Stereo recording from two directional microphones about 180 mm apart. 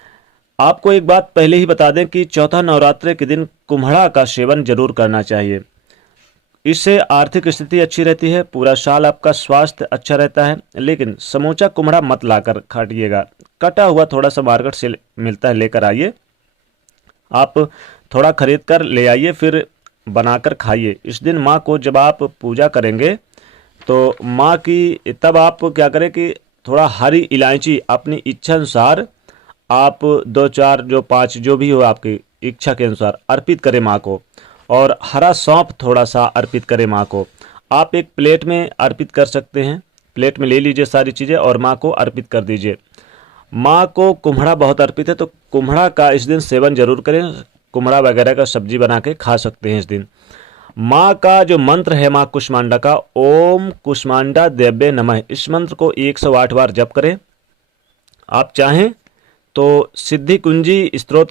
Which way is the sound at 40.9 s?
40° right (ahead or behind).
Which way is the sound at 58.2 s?
50° right (ahead or behind).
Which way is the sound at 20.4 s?
35° right (ahead or behind).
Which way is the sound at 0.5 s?
40° right (ahead or behind).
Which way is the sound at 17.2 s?
40° right (ahead or behind).